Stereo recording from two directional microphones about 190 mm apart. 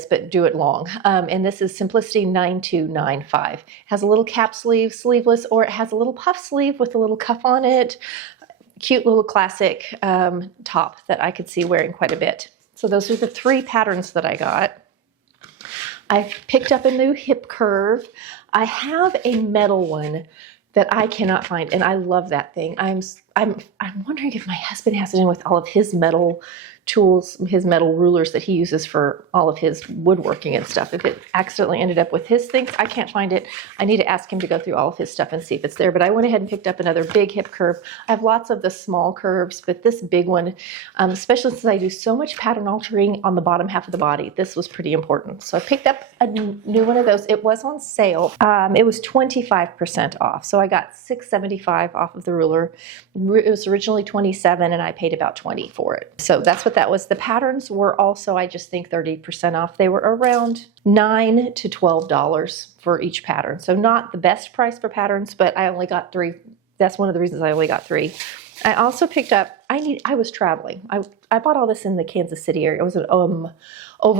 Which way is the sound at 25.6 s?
5° right (ahead or behind).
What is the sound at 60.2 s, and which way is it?
Speech, 10° right (ahead or behind).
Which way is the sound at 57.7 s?
20° right (ahead or behind).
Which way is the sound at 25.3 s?
20° right (ahead or behind).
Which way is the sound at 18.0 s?
5° right (ahead or behind).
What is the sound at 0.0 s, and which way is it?
Speech, 10° right (ahead or behind).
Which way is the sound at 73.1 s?
30° right (ahead or behind).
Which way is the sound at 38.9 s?
30° right (ahead or behind).